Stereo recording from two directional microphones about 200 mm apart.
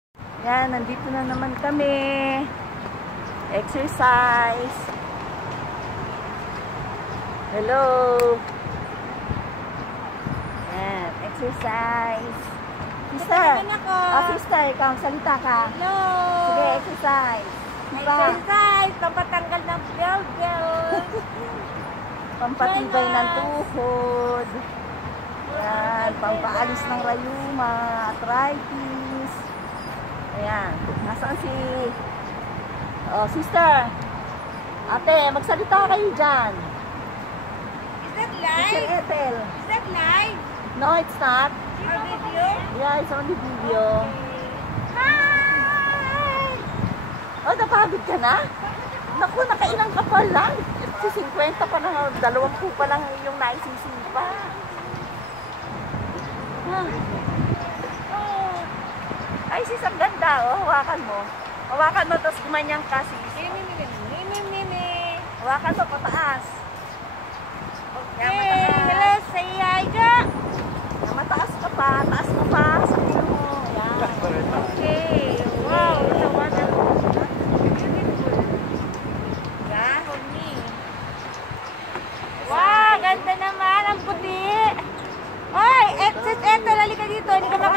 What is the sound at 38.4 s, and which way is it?
Speech, 40° left (ahead or behind).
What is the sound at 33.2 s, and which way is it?
Speech, 20° right (ahead or behind).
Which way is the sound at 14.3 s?
20° left (ahead or behind).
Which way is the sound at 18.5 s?
20° right (ahead or behind).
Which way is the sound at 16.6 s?
20° left (ahead or behind).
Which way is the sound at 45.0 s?
10° right (ahead or behind).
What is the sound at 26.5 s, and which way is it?
Speech, 15° left (ahead or behind).